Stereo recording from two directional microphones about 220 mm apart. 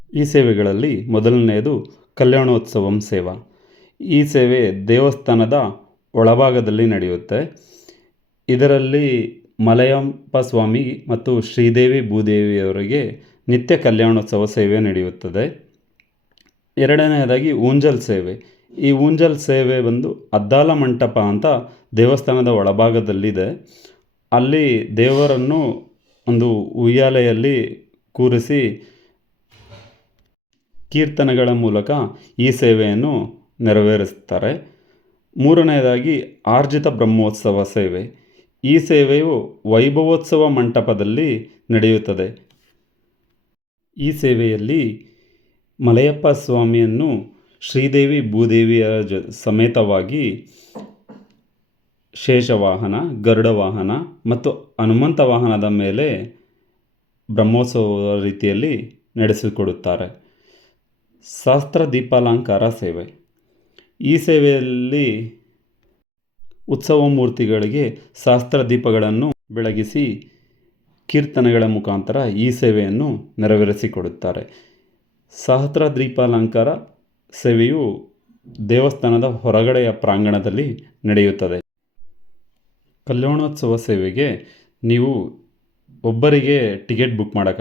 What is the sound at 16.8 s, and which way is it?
Speech, 25° left (ahead or behind).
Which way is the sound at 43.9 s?
30° left (ahead or behind).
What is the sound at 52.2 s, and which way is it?
Speech, 30° left (ahead or behind).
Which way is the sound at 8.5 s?
25° left (ahead or behind).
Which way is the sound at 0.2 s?
25° left (ahead or behind).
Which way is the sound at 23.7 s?
25° left (ahead or behind).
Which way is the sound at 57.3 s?
30° left (ahead or behind).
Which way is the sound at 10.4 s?
20° left (ahead or behind).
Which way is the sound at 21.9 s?
30° left (ahead or behind).